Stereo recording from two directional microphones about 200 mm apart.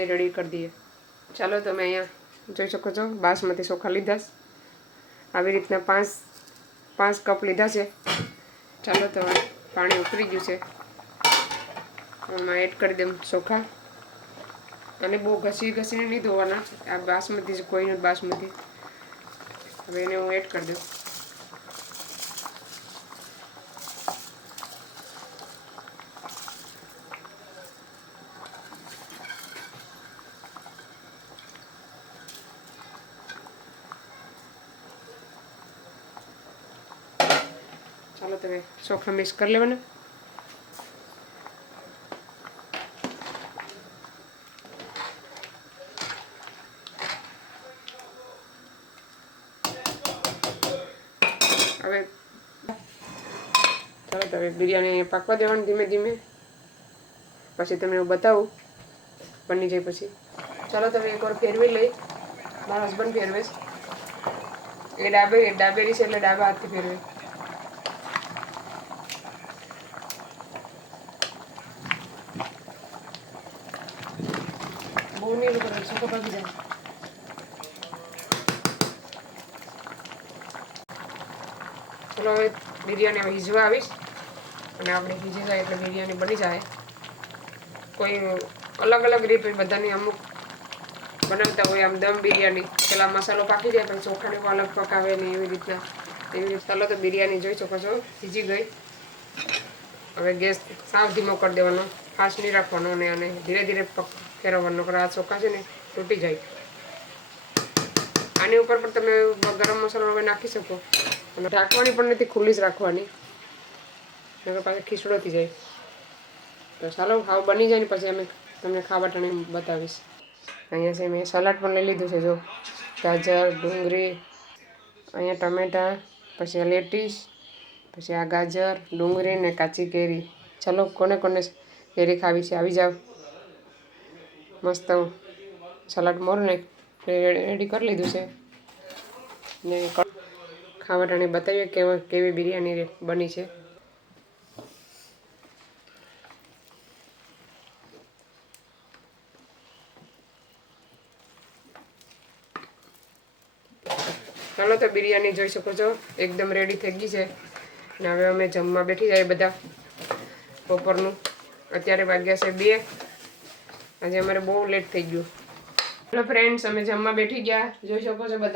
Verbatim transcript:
Ready કરી દઈએ। ચાલો તમે અહીંયા જોઈ શકો છો બાસમતી ચોખા લીધા આવી રીતના પાંચ પાંચ કપ લીધા છે। ચાલો તો પાણી ઉતરી ગયું છે, એમાં એડ કરી દઉં ચોખા। અને બહુ ઘસી ઘસીને નહીં ધોવાના, આ બાસમતી છે કોઈનું બાસમતી। હવે એને હું એડ કરી દઉં। ચાલો તમે ચોખા મિક્સ કરી લેવાના। હવે ચાલો તમે બિરયાની પાકવા દેવાની ધીમે ધીમે, પછી તમને હું બતાવું બની જાય પછી। ચાલો તમે એકવાર ફેરવી લઈ, મારા હસબન્ડ ફેરવે એ ડાબે ડાબેરી છે એટલે ડાબા હાથથી ફેરવે। બહુ નહીં લોકો ચોખ્ખો પાકી જાય। ચલો હવે બિરયાની હવે હિજવા આવીશ અને આપણે હિજી જાય એટલે બિરયાની બની જાય। કોઈ અલગ અલગ રીત હોય બધાની, અમુક બનાવતા હોય આમ દમ બિરયાની, પેલા મસાલો પાકી જાય પણ ચોખાને અલગ પકાવે ને એવી રીતના એવી રીતે। ચાલો તો બિરયાની જોઈ શકો છો હિજી ગઈ। હવે ગેસ સાવ ધીમો કરી દેવાનો, ફાસ્ટ નહીં રાખવાનો અને આને ધીરે ધીરે ફેરવવાનો, આ ચોખા છે ને તૂટી જાય। આની ઉપર પણ તમે ગરમ મસાલો હવે નાખી શકો અને ઢાંકવાની પણ નથી, ખુલ્લી જ રાખવાની, નકર પાછળ ખીચડો થઈ જાય। તો ચાલો ખાવ બની જાય ને પછી અમે તમને ખાવા ટાણે બતાવીશ। અહીંયા છે મેં સલાડ પણ લઈ લીધું છે, જો ગાજર, ડુંગળી, અહીંયા ટમેટા, પછી આ લેટીસ, પછી આ ગાજર, ડુંગળી ને કાચી કેરી। ચાલો કોને કોને કેરી ખાવી છે આવી જાઓ। મસ્ત સલાડ મોરને રેડી કરી લીધું છે ને ખાવા ટાણે બતાવીએ કેવો કેવી બિરયાની બની છે। ચાલો તો બિરયાની જોઈ શકો છો એકદમ રેડી થઈ ગઈ છે ને હવે અમે જમવા બેઠી જાય બધા બપોરનું। અત્યારે વાગ્યા છે બે, આજે અમારે બહુ લેટ થઈ ગયું। હેલો ફ્રેન્ડ્સ, અમે જમવા બેઠી ગયા, જોઈ શકો છો બધા।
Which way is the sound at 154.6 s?
45° left (ahead or behind).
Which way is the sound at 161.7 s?
60° left (ahead or behind).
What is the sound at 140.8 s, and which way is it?
Speech, 20° left (ahead or behind).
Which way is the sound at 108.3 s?
55° left (ahead or behind).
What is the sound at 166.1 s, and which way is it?
Speech, 15° right (ahead or behind).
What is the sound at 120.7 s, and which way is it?
Speech, 10° right (ahead or behind).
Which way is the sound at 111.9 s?
15° left (ahead or behind).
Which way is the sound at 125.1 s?
15° right (ahead or behind).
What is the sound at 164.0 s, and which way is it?
Speech, 55° left (ahead or behind).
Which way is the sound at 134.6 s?
20° right (ahead or behind).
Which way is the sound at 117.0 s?
25° left (ahead or behind).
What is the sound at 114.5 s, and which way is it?
Speech, 35° left (ahead or behind).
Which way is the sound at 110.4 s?
45° left (ahead or behind).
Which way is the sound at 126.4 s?
20° right (ahead or behind).